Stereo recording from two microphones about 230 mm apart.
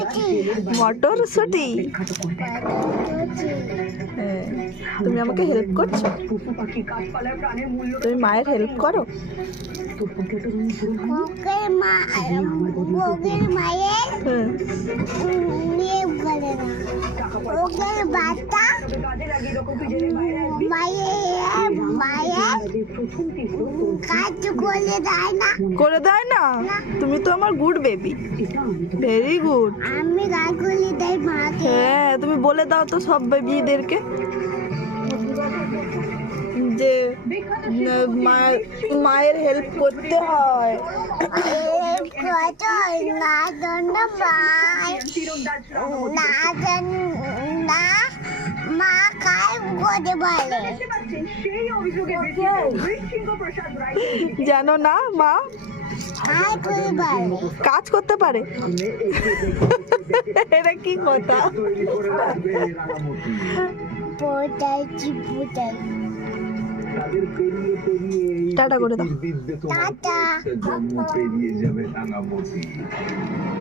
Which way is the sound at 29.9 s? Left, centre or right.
Centre.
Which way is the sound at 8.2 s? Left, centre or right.
Left.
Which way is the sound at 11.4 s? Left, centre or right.
Left.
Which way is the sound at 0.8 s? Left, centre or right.
Left.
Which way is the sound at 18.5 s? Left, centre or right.
Centre.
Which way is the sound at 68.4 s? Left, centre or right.
Left.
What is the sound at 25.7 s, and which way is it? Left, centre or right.
Speech, left.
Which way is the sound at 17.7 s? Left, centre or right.
Centre.